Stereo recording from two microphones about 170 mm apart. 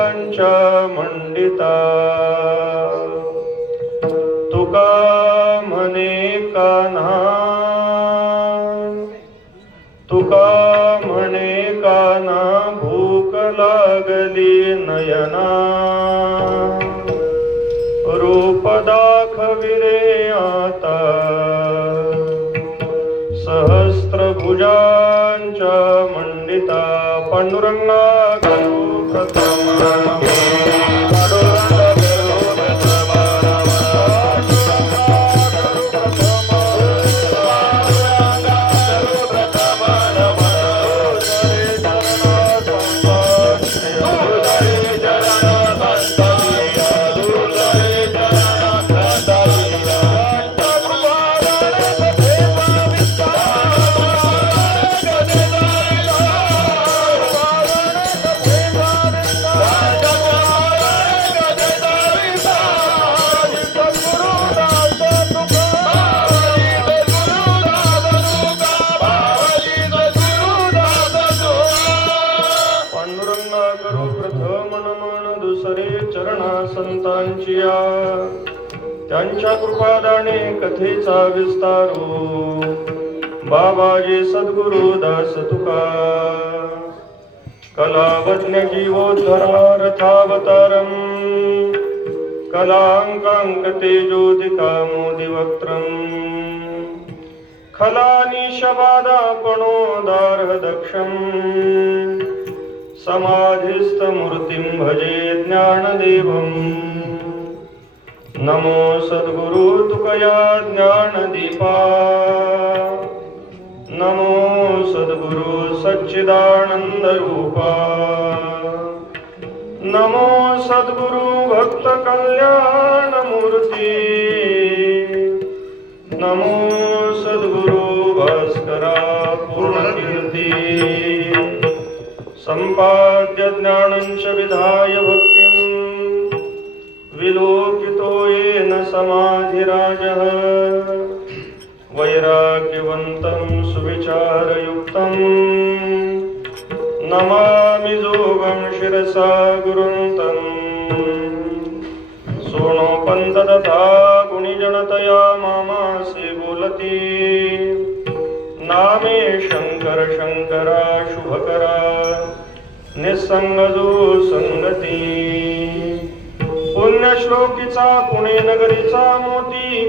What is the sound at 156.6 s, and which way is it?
Mantra, 30° left (ahead or behind).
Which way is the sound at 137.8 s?
30° left (ahead or behind).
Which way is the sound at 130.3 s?
30° left (ahead or behind).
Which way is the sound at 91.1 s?
30° left (ahead or behind).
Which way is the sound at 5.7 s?
30° left (ahead or behind).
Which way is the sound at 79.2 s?
30° left (ahead or behind).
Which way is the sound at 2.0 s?
50° right (ahead or behind).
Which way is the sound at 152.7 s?
30° left (ahead or behind).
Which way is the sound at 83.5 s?
25° left (ahead or behind).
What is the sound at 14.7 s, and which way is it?
Mantra, 50° right (ahead or behind).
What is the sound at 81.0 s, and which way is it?
Mantra, 30° left (ahead or behind).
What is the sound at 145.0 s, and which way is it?
Mantra, 30° left (ahead or behind).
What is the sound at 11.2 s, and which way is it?
Mantra, 30° left (ahead or behind).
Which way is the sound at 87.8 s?
30° left (ahead or behind).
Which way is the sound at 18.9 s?
30° left (ahead or behind).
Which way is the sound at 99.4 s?
25° left (ahead or behind).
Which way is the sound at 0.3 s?
30° left (ahead or behind).